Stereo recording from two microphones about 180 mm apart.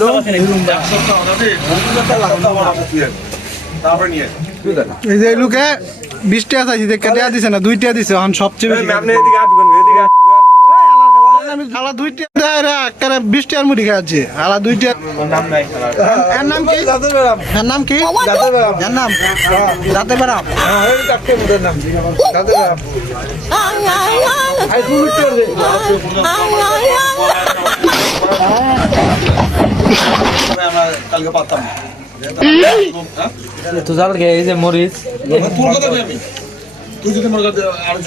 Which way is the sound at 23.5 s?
Centre (ahead or behind).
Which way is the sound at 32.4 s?
Centre (ahead or behind).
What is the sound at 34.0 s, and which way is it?
Speech, 5° right (ahead or behind).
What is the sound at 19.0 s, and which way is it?
Speech, centre (ahead or behind).